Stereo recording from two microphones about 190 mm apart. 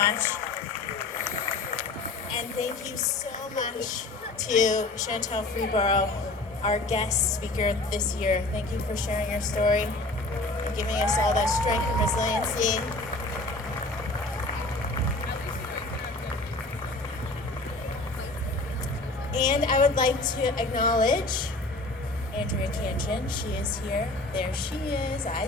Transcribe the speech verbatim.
much. And thank you so much to Chantal Freeborough, our guest speaker this year. Thank you for sharing your story and giving us all that strength and resiliency. And I would like to acknowledge Andrea Kanchan. She is here. There she is. I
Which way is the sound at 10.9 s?
20° left (ahead or behind).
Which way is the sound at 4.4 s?
40° left (ahead or behind).